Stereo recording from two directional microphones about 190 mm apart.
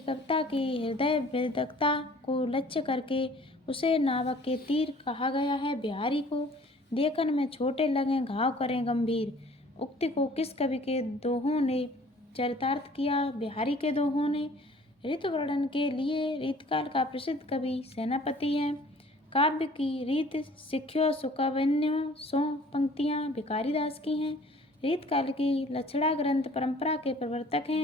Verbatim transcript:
कविता की हृदय वेदकता को लक्ष्य करके उसे नावक के तीर कहा गया है। बिहारी को देखन में छोटे लगे घाव करें गंभीर, उक्ति को किस कवि के दोहों ने चरितार्थ किया? बिहारी के दोहों ने। ऋतु वर्णन के लिए रीतकाल का प्रसिद्ध कवि सेनापति है। काव्य की रीत सिख्यो सुकवन्यो सौ पंक्तियाँ भिखारीदास की हैं। रीतकाल की लक्षणा ग्रंथ परंपरा के प्रवर्तक हैं।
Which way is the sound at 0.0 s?
30° left (ahead or behind).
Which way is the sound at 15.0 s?
25° left (ahead or behind).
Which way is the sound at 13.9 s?
30° left (ahead or behind).